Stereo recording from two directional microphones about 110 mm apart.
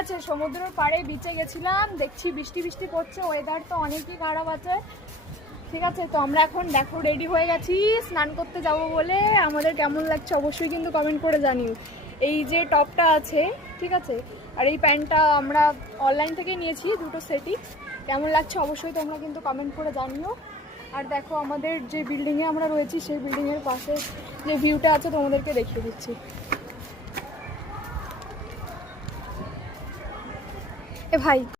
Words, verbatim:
আচ্ছা, সমুদ্রের পাড়ে বিচে গেছিলাম, দেখছি বৃষ্টি বৃষ্টি পড়ছে, ওয়েদার তো অনেকই খারাপ আছে। ঠিক আছে, তো আমরা এখন দেখো রেডি হয়ে গেছি স্নান করতে যাব বলে। আমাদের কেমন লাগছে অবশ্যই কিন্তু কমেন্ট করে জানিও। এই যে টপটা আছে, ঠিক আছে, আর এই প্যান্টটা আমরা অনলাইন থেকে নিয়েছি, দুটো সেটই। কেমন লাগছে অবশ্যই তোমরা কিন্তু কমেন্ট করে জানিও। আর দেখো আমাদের যে বিল্ডিংয়ে আমরা রয়েছি সেই বিল্ডিংয়ের পাশে যে ভিউটা আছে তোমাদেরকে দেখিয়ে দিচ্ছি। এ ভাই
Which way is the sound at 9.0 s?
45° left (ahead or behind).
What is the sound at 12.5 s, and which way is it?
A woman's voice, 75° left (ahead or behind).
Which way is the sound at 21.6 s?
25° left (ahead or behind).